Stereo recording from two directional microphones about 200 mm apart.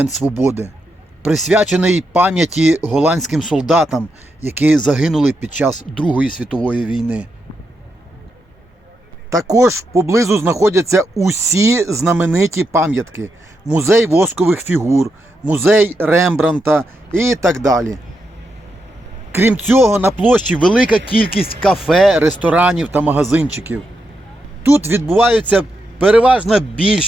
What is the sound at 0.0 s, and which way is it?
Speech, 5° right (ahead or behind).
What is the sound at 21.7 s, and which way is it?
A man's voice, centre (ahead or behind).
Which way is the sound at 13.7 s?
10° right (ahead or behind).